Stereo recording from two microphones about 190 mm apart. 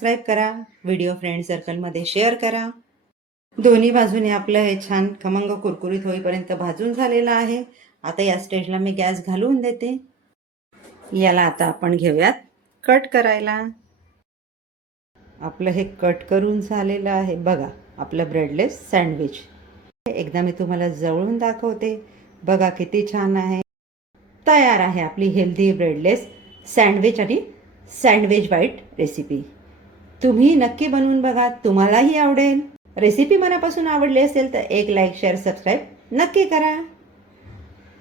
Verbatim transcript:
Subscribe करा, video friend सर्कलमध्ये share करा। दोन्ही बाजूने आपलं हे छान खमंग कुरकुरीत होईपर्यंत भाजून झालेलं आहे। आता या स्टेजला मी गॅस घालवून देते। याला आता आपण घेऊयात कट करायला। आपलं हे कट करून झालेलं आहे बघा, आपलं ब्रेडलेस सँडविच। एकदा मी तुम्हाला जवळून दाखवते, बघा किती छान आहे। तयार आहे आपली हेल्दी ब्रेडलेस सँडविच आणि सँडविच बाईट रेसिपी। तुम्ही नक्की बनवून बघा, तुम्हालाही आवडेल। रेसिपी मनापासून आवडली असेल तर एक लाईक शेअर सबस्क्राईब नक्की करा।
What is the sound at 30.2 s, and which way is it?
A woman's voice, 40° right (ahead or behind).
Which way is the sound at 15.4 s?
45° right (ahead or behind).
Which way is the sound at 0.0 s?
40° right (ahead or behind).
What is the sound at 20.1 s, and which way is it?
A woman's voice, 50° right (ahead or behind).